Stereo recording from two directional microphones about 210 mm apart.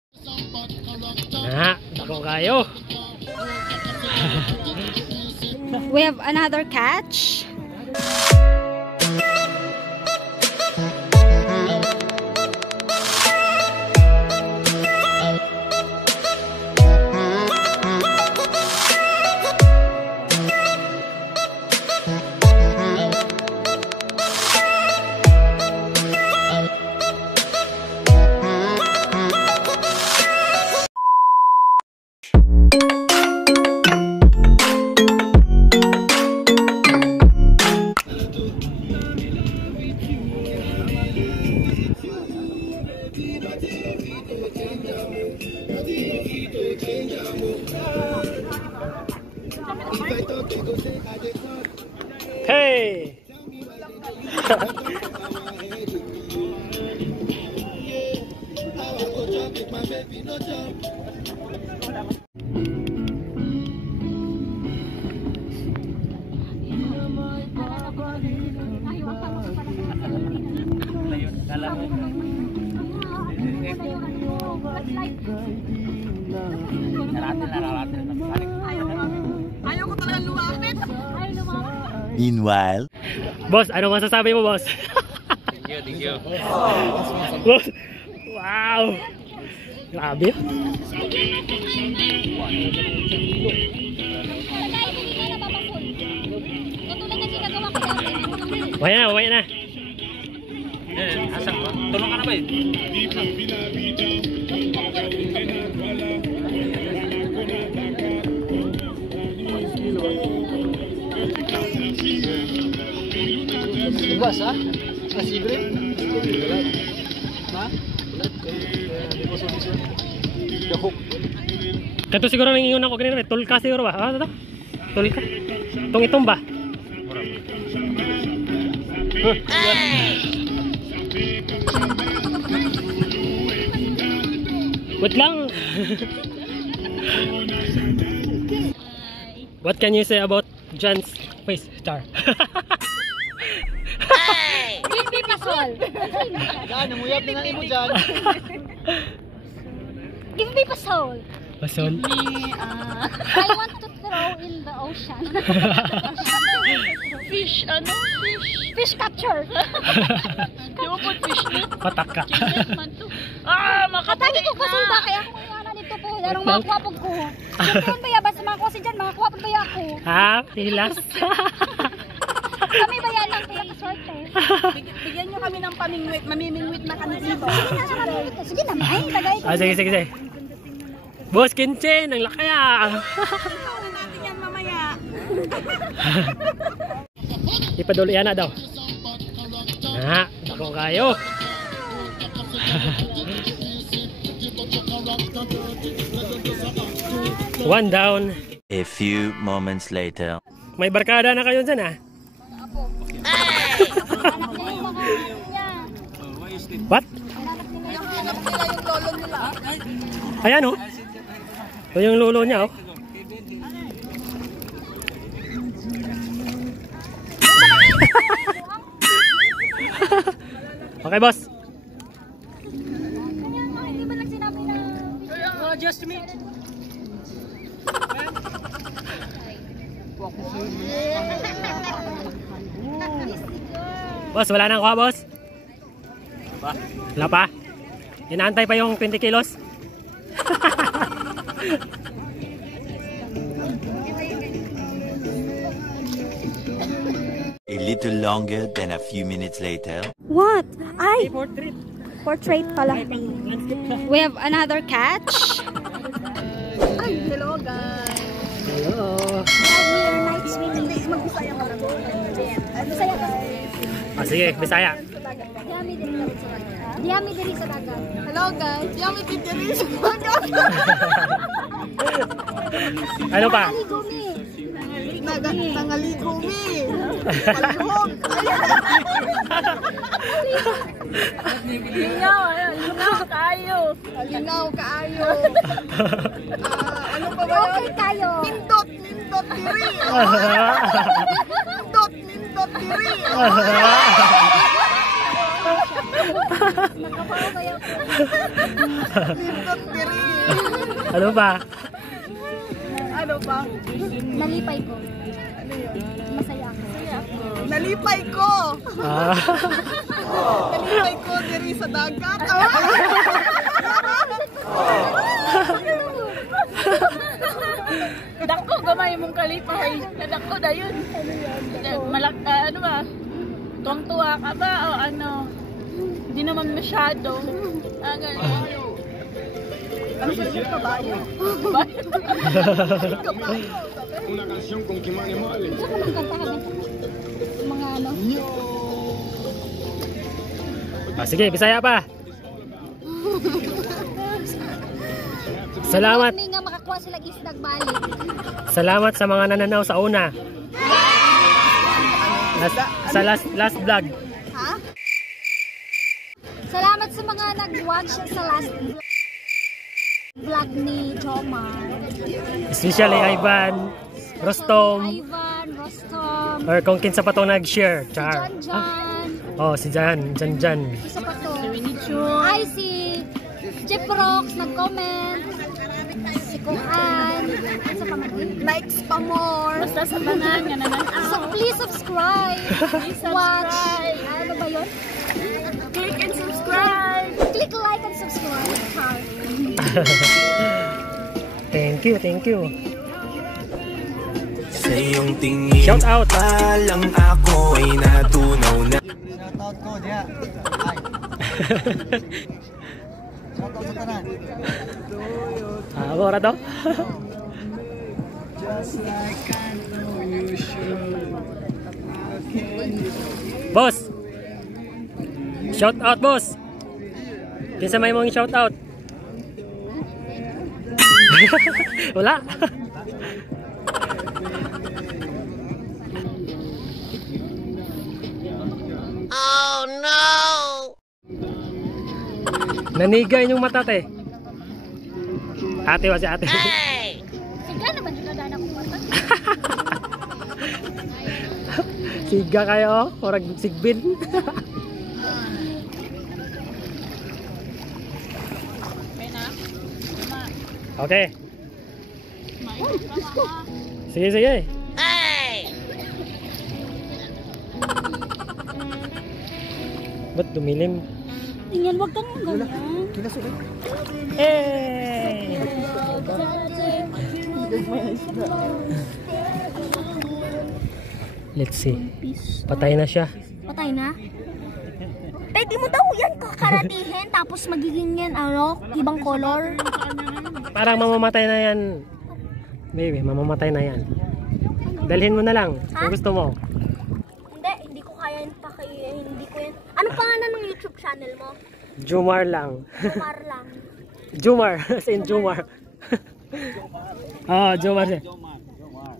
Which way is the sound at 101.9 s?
5° left (ahead or behind).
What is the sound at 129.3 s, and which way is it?
Speech, centre (ahead or behind).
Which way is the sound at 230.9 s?
10° left (ahead or behind).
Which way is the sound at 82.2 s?
Centre (ahead or behind).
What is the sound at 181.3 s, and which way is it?
Speech, 5° right (ahead or behind).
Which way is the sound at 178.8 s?
15° right (ahead or behind).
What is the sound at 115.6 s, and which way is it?
Music, 40° right (ahead or behind).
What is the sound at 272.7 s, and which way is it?
Speech, centre (ahead or behind).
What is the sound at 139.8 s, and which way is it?
Speech, 55° left (ahead or behind).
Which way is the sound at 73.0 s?
10° left (ahead or behind).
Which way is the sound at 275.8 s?
20° left (ahead or behind).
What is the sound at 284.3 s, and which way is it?
Speech, 5° left (ahead or behind).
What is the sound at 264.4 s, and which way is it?
Speech, 5° left (ahead or behind).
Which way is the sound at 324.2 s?
15° right (ahead or behind).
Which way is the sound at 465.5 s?
50° left (ahead or behind).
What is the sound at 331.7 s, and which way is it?
Speech, 15° right (ahead or behind).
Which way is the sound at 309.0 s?
Centre (ahead or behind).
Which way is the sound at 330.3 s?
25° left (ahead or behind).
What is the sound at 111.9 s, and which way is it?
Music, 40° right (ahead or behind).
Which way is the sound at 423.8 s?
Centre (ahead or behind).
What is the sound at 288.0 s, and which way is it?
Vehicle, 5° left (ahead or behind).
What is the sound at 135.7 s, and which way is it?
Speech, 55° left (ahead or behind).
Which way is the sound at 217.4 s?
Centre (ahead or behind).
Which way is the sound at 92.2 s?
5° left (ahead or behind).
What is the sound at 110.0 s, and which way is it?
Music, 30° right (ahead or behind).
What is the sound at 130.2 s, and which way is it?
Music, 30° right (ahead or behind).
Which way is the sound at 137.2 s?
40° right (ahead or behind).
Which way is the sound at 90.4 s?
40° right (ahead or behind).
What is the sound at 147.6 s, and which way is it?
Speech, 5° right (ahead or behind).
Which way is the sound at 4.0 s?
Centre (ahead or behind).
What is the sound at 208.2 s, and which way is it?
Gargling, centre (ahead or behind).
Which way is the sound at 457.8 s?
Centre (ahead or behind).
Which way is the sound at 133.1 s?
45° right (ahead or behind).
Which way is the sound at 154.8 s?
10° left (ahead or behind).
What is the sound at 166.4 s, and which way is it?
A child's voice, centre (ahead or behind).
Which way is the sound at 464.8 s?
Centre (ahead or behind).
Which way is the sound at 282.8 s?
Centre (ahead or behind).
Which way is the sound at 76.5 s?
10° left (ahead or behind).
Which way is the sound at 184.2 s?
15° left (ahead or behind).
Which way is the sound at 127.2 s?
35° right (ahead or behind).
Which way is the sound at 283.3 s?
15° right (ahead or behind).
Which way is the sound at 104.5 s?
35° right (ahead or behind).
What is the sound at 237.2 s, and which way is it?
Speech, centre (ahead or behind).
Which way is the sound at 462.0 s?
Centre (ahead or behind).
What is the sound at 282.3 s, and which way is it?
Speech, 10° right (ahead or behind).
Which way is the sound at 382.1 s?
5° left (ahead or behind).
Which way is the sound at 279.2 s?
Centre (ahead or behind).